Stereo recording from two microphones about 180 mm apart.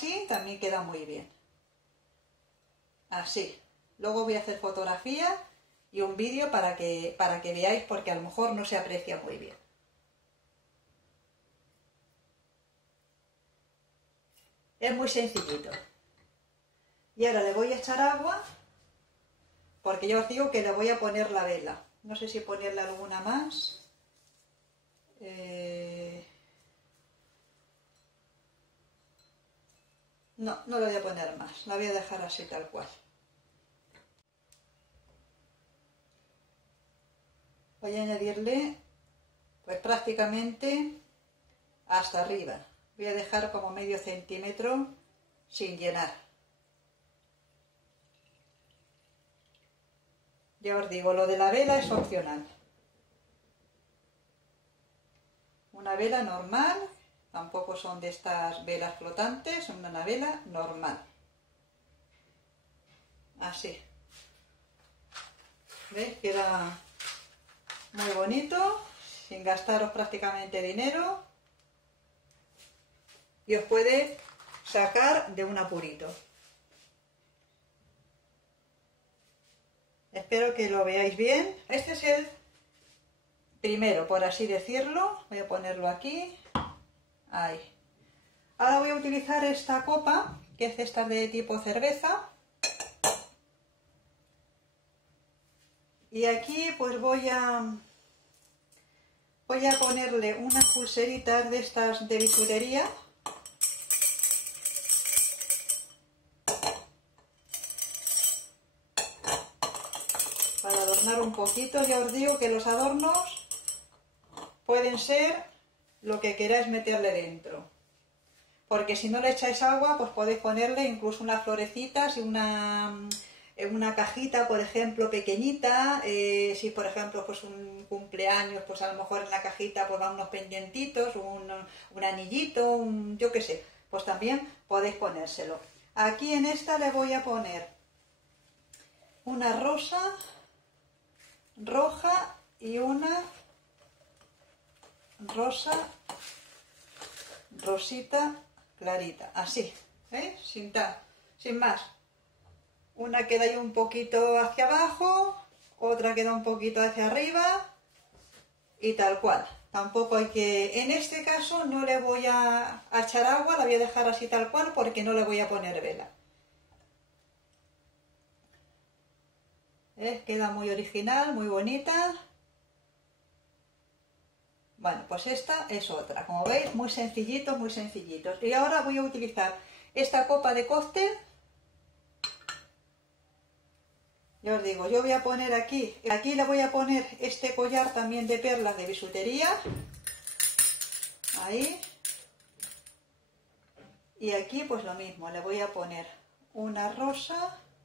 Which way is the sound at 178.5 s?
35° right (ahead or behind).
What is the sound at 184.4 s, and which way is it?
A woman's voice, 35° right (ahead or behind).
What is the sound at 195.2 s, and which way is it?
Speech, 25° right (ahead or behind).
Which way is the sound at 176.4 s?
30° right (ahead or behind).